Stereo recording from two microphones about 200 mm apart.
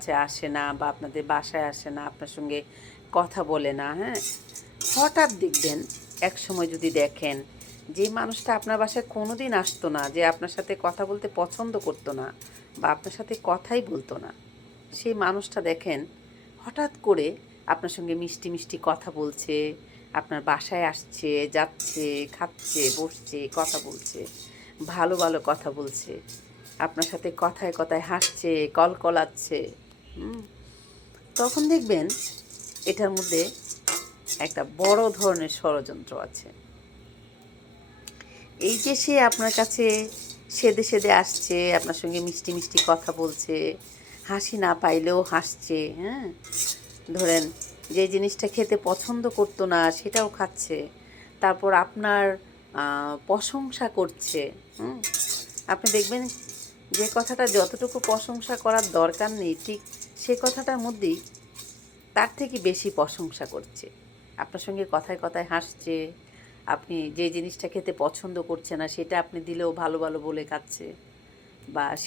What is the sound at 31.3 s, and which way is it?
Speech, 20° left (ahead or behind).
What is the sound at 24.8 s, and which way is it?
Speech, 5° left (ahead or behind).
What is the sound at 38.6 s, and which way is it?
Speech, 10° left (ahead or behind).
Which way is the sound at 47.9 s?
10° left (ahead or behind).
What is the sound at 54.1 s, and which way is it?
A woman's voice, 10° left (ahead or behind).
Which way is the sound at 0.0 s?
5° left (ahead or behind).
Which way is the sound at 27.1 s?
10° left (ahead or behind).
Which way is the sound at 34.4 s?
5° left (ahead or behind).